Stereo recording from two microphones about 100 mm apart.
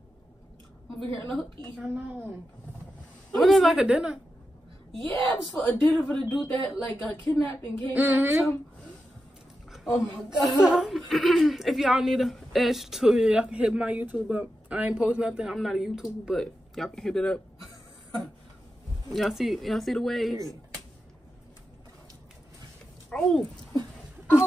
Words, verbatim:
Over here in the hookie. I know. Wasn't it like a dinner? Yeah, it was for a dinner for the dude that like got kidnapped and came mm-hmm. back. Some. Oh my god. If y'all need a edge tutorial, y'all can hit my YouTube up. I ain't post nothing. I'm not a YouTuber, but y'all can hit it up. Y'all see y'all see the waves? Oh.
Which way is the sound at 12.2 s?
Centre (ahead or behind).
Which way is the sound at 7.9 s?
20° right (ahead or behind).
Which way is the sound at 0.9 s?
10° left (ahead or behind).